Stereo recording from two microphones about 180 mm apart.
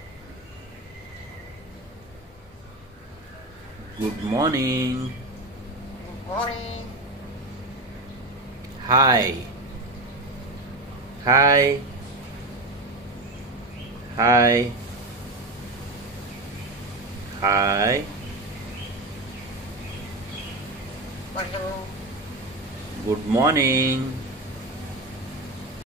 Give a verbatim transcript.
Good morning. Good morning. Hi. Hi. Hi. Hi. Hello. Good morning.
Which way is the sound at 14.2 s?
15° right (ahead or behind).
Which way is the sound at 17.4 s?
20° right (ahead or behind).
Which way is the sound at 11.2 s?
20° right (ahead or behind).